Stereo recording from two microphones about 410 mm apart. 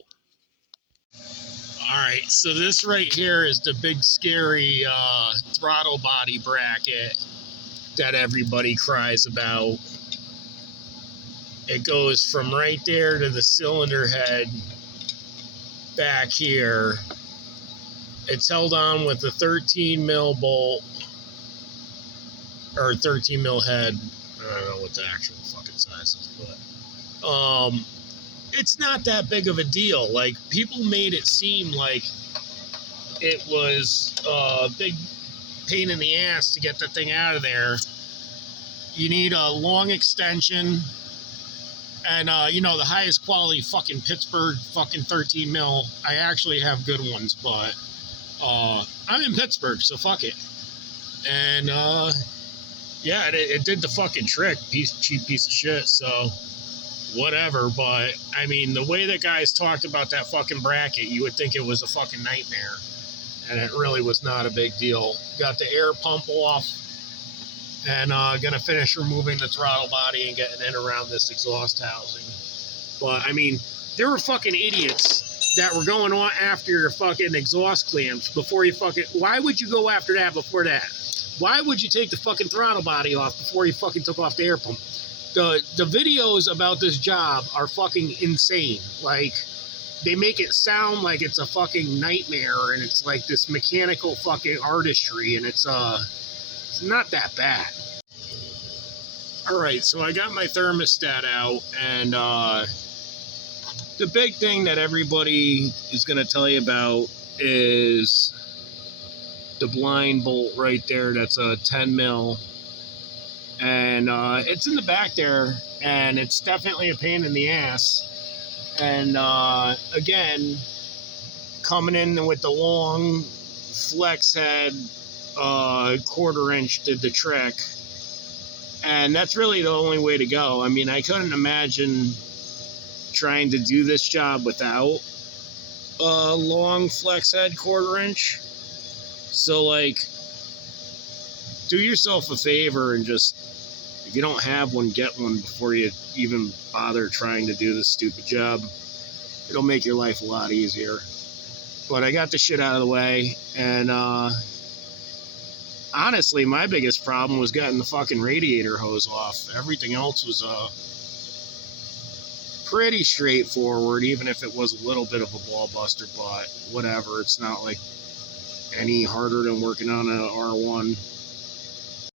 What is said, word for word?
All right, so this right here is the big scary uh, throttle body bracket that everybody cries about. It goes from right there to the cylinder head back here. It's held on with a thirteen mil bolt, or thirteen mil head. I don't know what the actual fucking size is, but um, it's not that big of a deal. Like, people made it seem like it was a big pain in the ass to get the thing out of there. You need a long extension, and uh, you know, the highest quality fucking Pittsburgh fucking thirteen mil. I actually have good ones, but uh, I'm in Pittsburgh, so fuck it. And uh, yeah, it, it did the fucking trick. Piece, cheap piece of shit. So whatever. But I mean, the way that guys talked about that fucking bracket, you would think it was a fucking nightmare, and it really was not a big deal. Got the air pump off. And uh, going to finish removing the throttle body and getting in around this exhaust housing. But, I mean, there were fucking idiots that were going on after your fucking exhaust clamps before you fucking... Why would you go after that before that? Why would you take the fucking throttle body off before you fucking took off the air pump? The, the videos about this job are fucking insane. Like, they make it sound like it's a fucking nightmare and it's like this mechanical fucking artistry, and it's, uh... not that bad. Alright, so I got my thermostat out, and uh, the big thing that everybody is going to tell you about is the blind bolt right there. That's a ten mil, and uh, it's in the back there, and it's definitely a pain in the ass. And uh, again, coming in with the long flex head, uh quarter inch did the trick, and that's really the only way to go. I mean, I couldn't imagine trying to do this job without a long flex head quarter inch. So, like, do yourself a favor and just, if you don't have one, get one before you even bother trying to do this stupid job. It'll make your life a lot easier. But I got the shit out of the way, and uh honestly, my biggest problem was getting the fucking radiator hose off. Everything else was uh, pretty straightforward, even if it was a little bit of a ball buster, but whatever. It's not like any harder than working on an R one.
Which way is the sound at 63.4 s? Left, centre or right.
Right.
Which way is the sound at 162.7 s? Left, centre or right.
Right.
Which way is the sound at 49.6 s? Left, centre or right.
Right.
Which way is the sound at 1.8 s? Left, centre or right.
Right.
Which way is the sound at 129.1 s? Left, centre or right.
Right.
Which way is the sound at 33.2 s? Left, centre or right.
Right.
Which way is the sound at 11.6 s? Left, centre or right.
Right.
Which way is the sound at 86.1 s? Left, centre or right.
Right.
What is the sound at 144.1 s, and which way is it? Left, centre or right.
Speech, right.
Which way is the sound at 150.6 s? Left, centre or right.
Right.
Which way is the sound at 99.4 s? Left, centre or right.
Right.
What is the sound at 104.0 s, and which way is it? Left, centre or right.
Speech, right.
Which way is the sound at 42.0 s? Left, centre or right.
Right.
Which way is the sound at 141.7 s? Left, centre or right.
Right.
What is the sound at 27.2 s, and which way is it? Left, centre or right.
Speech, right.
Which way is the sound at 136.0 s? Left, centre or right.
Right.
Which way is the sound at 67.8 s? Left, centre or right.
Right.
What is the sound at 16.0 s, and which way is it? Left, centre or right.
Speech, right.